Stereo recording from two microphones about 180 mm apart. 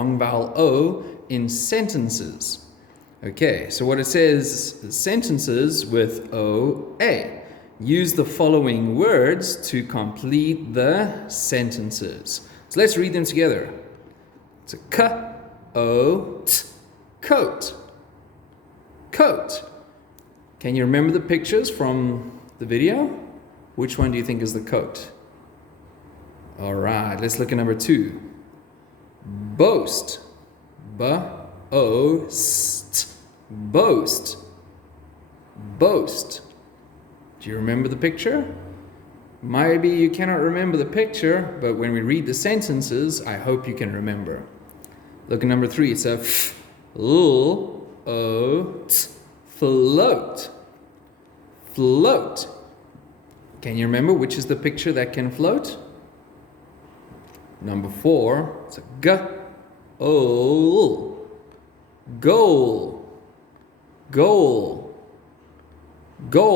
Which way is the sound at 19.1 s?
50° left (ahead or behind).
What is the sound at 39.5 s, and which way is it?
Speech, 50° left (ahead or behind).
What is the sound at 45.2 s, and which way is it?
Speech, 50° left (ahead or behind).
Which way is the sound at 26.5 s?
55° left (ahead or behind).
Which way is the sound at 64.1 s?
50° left (ahead or behind).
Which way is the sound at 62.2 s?
50° left (ahead or behind).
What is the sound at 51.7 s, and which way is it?
Speech, 50° left (ahead or behind).